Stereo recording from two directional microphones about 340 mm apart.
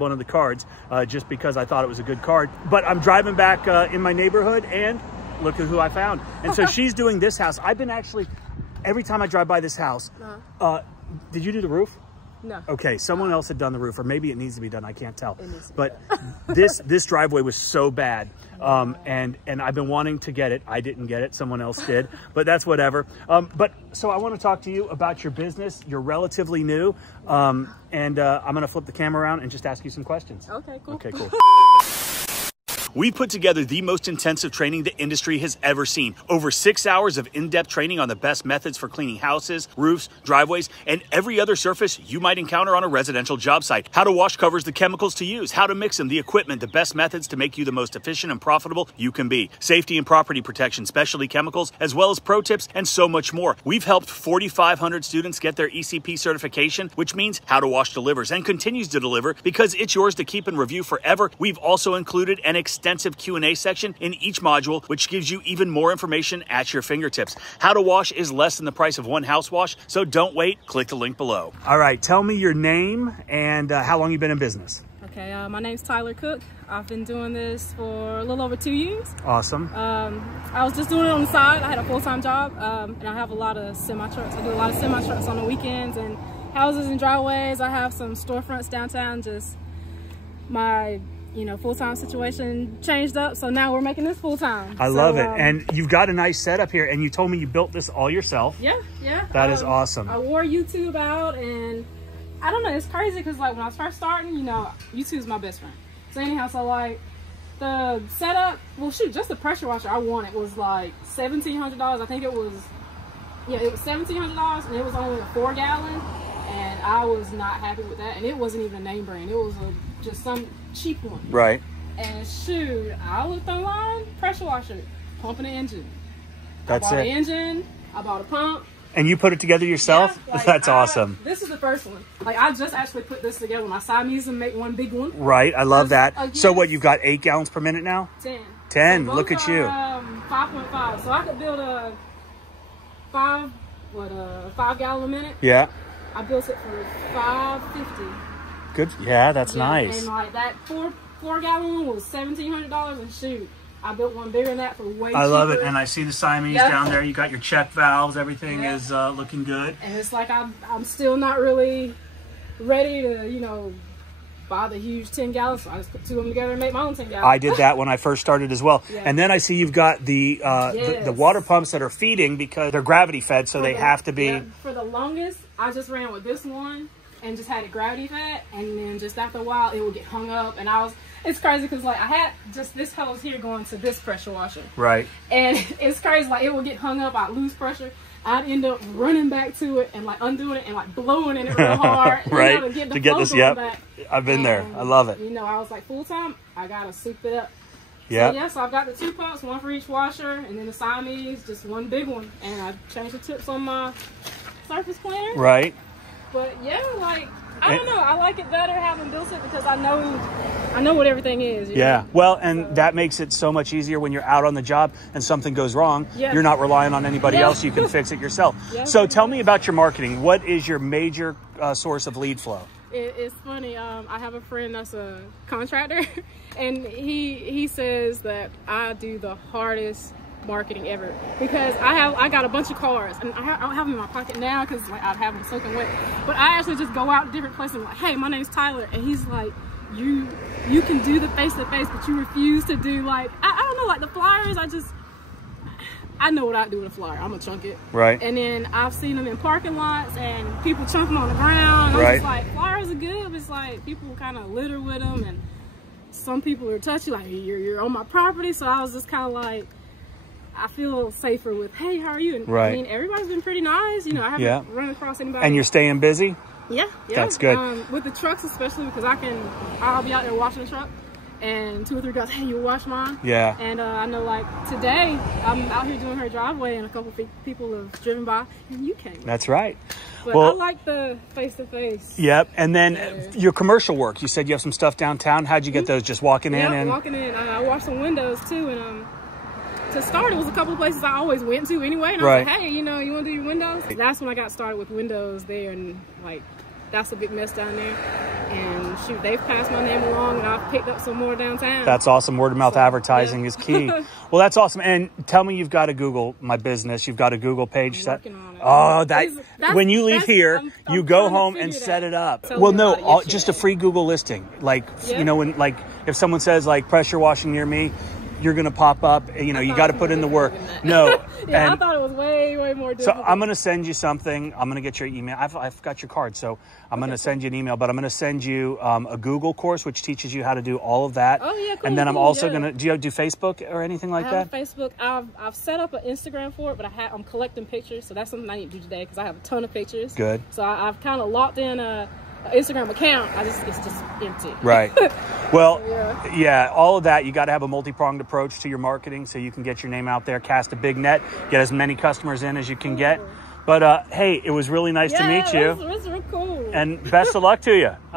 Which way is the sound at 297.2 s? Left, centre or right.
Left.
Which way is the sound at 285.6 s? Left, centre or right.
Left.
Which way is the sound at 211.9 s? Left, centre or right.
Centre.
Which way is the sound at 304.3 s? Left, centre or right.
Centre.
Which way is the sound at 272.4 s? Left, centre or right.
Centre.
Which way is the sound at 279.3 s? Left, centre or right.
Centre.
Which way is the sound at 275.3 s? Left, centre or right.
Left.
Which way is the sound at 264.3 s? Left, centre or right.
Centre.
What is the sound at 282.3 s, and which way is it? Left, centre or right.
Speech, centre.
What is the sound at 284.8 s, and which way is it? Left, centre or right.
Speech, centre.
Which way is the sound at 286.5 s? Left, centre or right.
Centre.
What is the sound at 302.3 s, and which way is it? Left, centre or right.
Speech, centre.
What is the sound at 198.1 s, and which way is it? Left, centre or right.
A man's voice, centre.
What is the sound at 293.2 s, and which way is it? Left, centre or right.
Speech, left.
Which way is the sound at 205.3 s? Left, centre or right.
Centre.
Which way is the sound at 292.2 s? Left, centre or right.
Centre.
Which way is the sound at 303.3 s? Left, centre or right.
Left.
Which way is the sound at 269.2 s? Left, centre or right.
Left.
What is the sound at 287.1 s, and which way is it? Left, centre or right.
Speech, left.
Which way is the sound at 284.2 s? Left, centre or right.
Left.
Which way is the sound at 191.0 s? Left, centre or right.
Centre.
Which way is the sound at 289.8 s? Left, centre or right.
Left.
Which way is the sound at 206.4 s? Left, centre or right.
Left.